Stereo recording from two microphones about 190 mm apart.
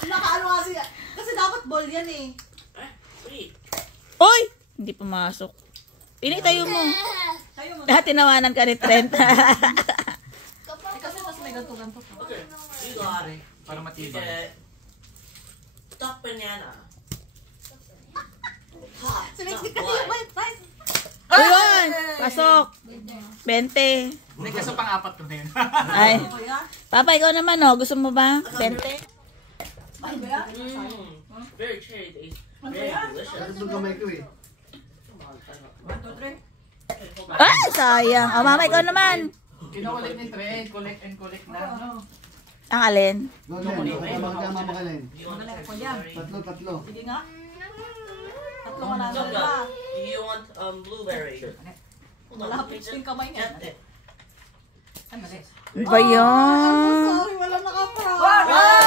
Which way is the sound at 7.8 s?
30° left (ahead or behind).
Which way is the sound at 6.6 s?
15° left (ahead or behind).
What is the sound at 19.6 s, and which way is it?
Laughter, 25° left (ahead or behind).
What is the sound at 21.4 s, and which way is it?
Wail, 30° left (ahead or behind).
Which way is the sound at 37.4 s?
10° left (ahead or behind).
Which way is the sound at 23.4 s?
35° left (ahead or behind).